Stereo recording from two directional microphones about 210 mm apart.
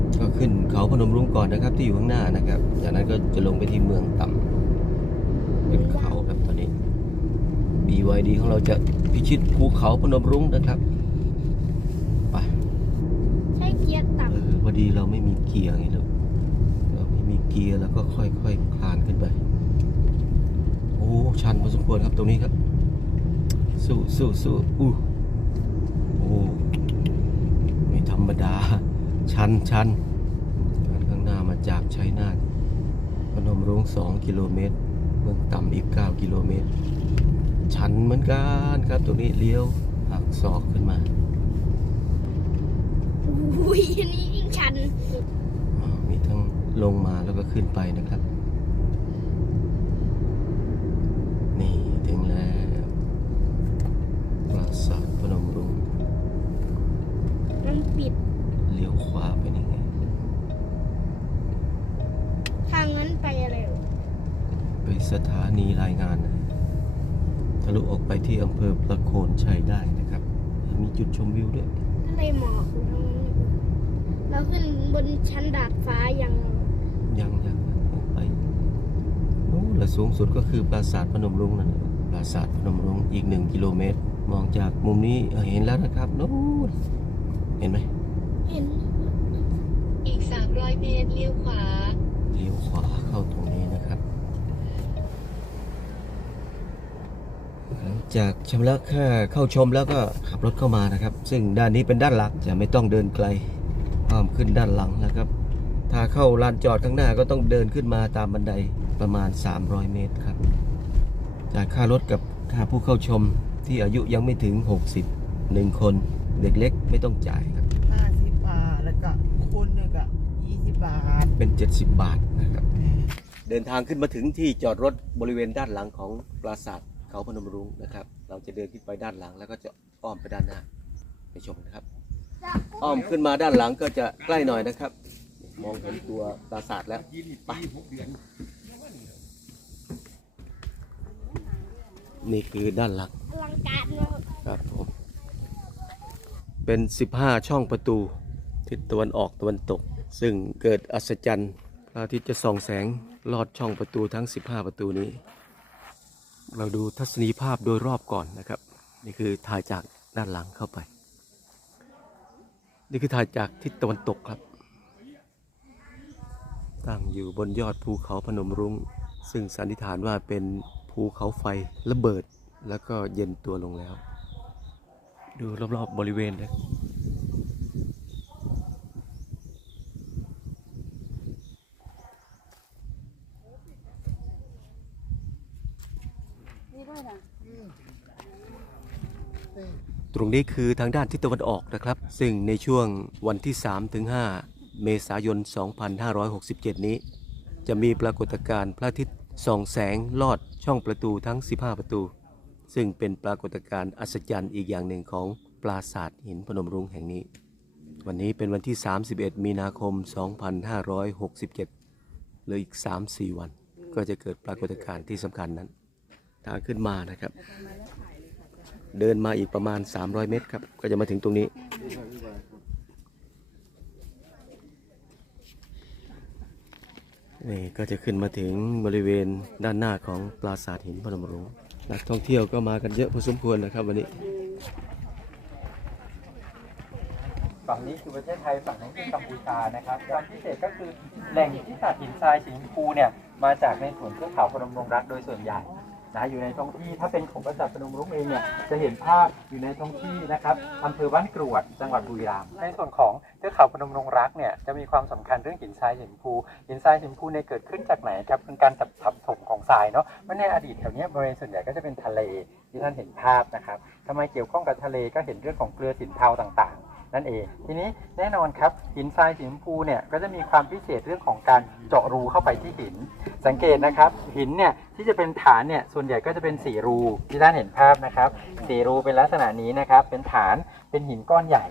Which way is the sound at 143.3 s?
30° right (ahead or behind).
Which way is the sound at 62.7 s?
30° right (ahead or behind).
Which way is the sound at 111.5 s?
Centre (ahead or behind).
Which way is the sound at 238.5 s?
5° left (ahead or behind).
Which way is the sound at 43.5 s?
30° right (ahead or behind).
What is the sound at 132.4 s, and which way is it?
Speech, 15° right (ahead or behind).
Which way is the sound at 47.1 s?
Centre (ahead or behind).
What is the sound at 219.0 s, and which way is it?
Speech, centre (ahead or behind).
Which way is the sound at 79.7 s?
Centre (ahead or behind).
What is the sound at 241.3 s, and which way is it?
Speech, 10° left (ahead or behind).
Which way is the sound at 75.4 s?
25° right (ahead or behind).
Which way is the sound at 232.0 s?
30° left (ahead or behind).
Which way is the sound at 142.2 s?
30° left (ahead or behind).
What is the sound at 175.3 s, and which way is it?
Speech, 5° left (ahead or behind).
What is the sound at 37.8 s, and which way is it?
Speech, centre (ahead or behind).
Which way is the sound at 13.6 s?
25° right (ahead or behind).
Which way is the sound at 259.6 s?
10° right (ahead or behind).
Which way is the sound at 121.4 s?
Centre (ahead or behind).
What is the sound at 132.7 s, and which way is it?
Speech, 5° right (ahead or behind).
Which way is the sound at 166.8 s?
10° left (ahead or behind).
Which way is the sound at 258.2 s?
10° right (ahead or behind).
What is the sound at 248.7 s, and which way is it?
Speech, 10° left (ahead or behind).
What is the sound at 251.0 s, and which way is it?
Speech, 10° left (ahead or behind).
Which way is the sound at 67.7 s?
Centre (ahead or behind).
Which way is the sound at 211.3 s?
Centre (ahead or behind).